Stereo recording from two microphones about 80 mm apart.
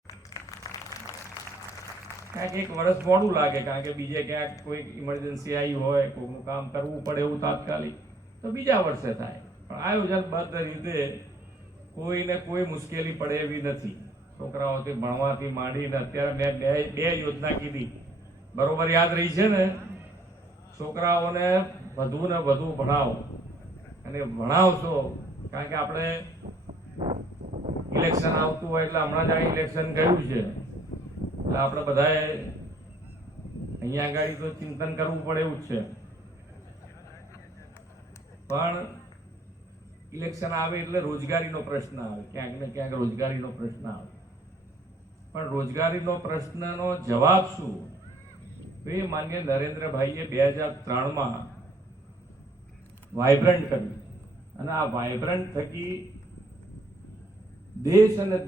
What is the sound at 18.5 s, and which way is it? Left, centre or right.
A man's voice, right.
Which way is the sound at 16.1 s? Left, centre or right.
Right.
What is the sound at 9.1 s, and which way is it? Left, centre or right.
A man's voice, right.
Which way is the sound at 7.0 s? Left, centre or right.
Right.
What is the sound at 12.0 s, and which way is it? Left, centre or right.
A man's voice, right.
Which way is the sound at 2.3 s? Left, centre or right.
Right.